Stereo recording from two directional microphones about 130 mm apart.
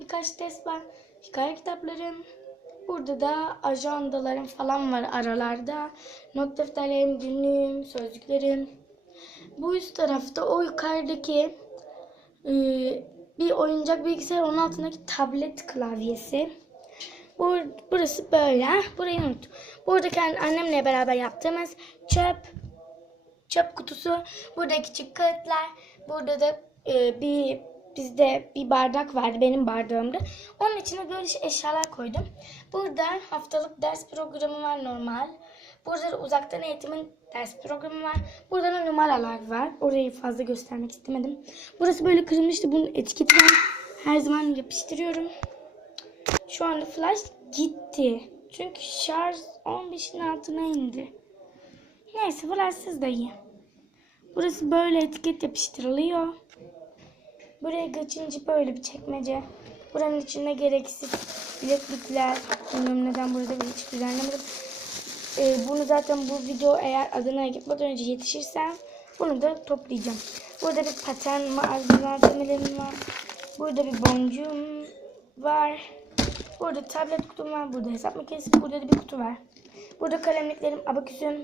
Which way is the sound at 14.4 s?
5° right (ahead or behind).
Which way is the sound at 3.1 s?
5° left (ahead or behind).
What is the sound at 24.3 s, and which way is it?
Speech, 20° left (ahead or behind).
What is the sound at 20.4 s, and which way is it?
A woman's voice, centre (ahead or behind).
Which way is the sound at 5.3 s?
15° left (ahead or behind).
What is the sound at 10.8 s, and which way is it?
Speech, 5° right (ahead or behind).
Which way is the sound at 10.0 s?
Centre (ahead or behind).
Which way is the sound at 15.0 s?
15° left (ahead or behind).